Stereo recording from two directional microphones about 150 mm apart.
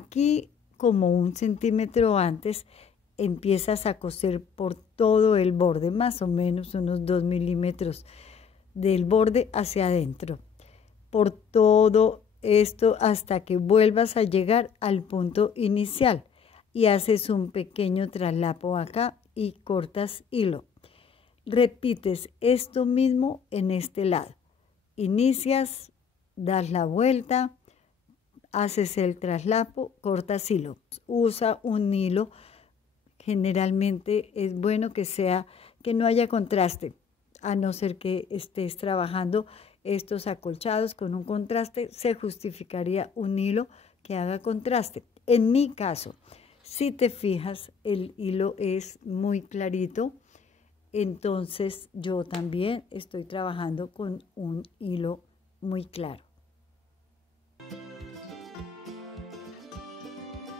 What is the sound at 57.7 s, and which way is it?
Music, centre (ahead or behind).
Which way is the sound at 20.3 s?
35° left (ahead or behind).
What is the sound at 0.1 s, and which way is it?
Speech, 50° left (ahead or behind).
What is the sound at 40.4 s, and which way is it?
A woman's voice, 40° left (ahead or behind).